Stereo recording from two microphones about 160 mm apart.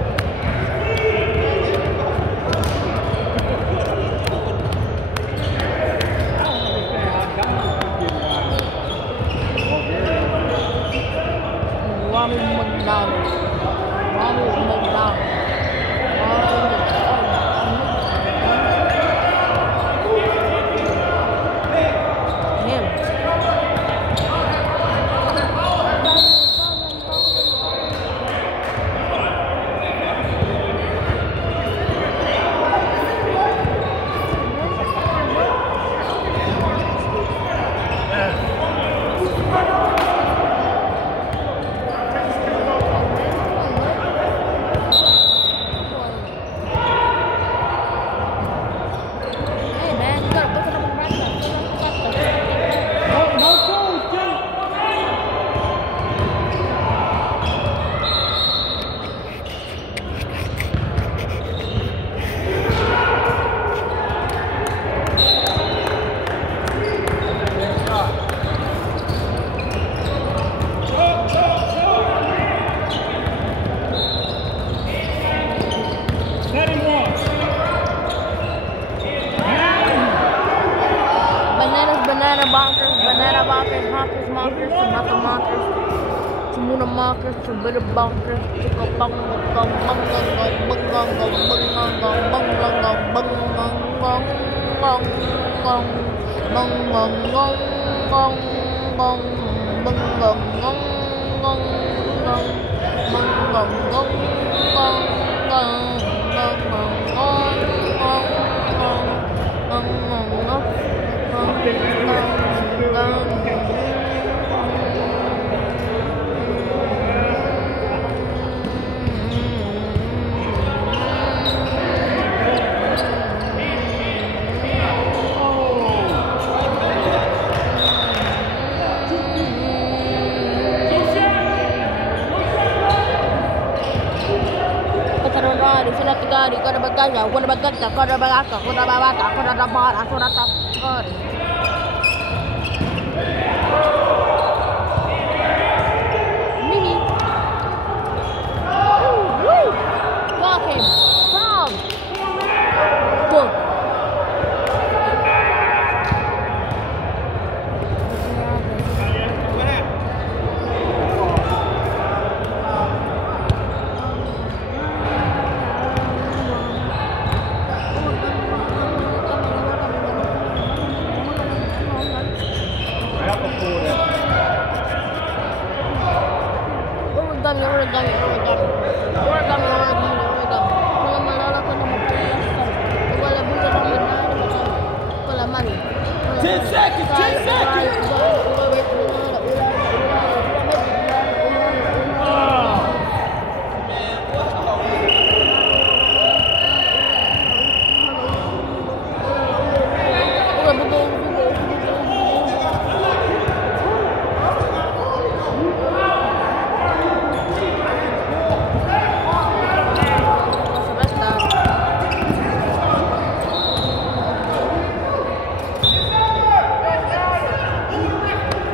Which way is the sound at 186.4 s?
30° right (ahead or behind).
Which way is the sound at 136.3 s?
30° right (ahead or behind).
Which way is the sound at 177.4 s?
25° left (ahead or behind).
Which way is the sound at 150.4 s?
35° right (ahead or behind).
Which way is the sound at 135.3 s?
40° right (ahead or behind).